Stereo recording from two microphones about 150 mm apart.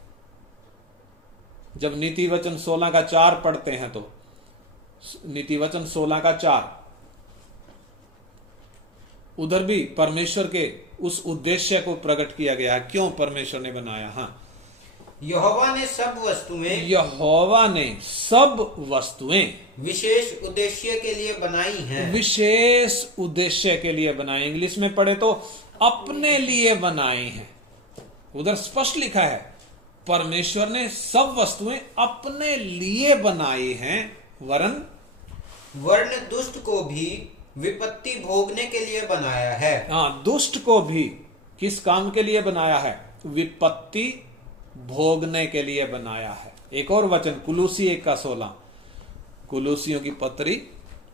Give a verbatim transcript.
जब नीति वचन सोलह का चार पढ़ते हैं तो नीति वचन सोलह का चार, उधर भी परमेश्वर के उस उद्देश्य को प्रकट किया गया है, क्यों परमेश्वर ने बनाया। हाँ, यहोवा ने सब वस्तुएं यहोवा ने सब वस्तुएं विशेष उद्देश्य के लिए बनाई हैं। विशेष उद्देश्य के लिए बनाई, इंग्लिश में पढ़े तो अपने लिए बनाई हैं। उधर स्पष्ट लिखा है परमेश्वर ने सब वस्तुएं अपने लिए बनाई हैं, वरन वर्ण दुष्ट को भी विपत्ति भोगने के लिए बनाया है। हाँ, दुष्ट को भी किस काम के लिए बनाया है? विपत्ति भोगने के लिए बनाया है। एक और वचन कुलूसी एक का सोलह, कुलूसियों की पत्री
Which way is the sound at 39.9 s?
35° right (ahead or behind).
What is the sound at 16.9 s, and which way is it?
A man's voice, 35° right (ahead or behind).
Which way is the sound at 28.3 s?
40° right (ahead or behind).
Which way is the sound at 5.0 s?
40° right (ahead or behind).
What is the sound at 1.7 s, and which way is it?
A man's voice, 35° right (ahead or behind).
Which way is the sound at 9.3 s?
40° right (ahead or behind).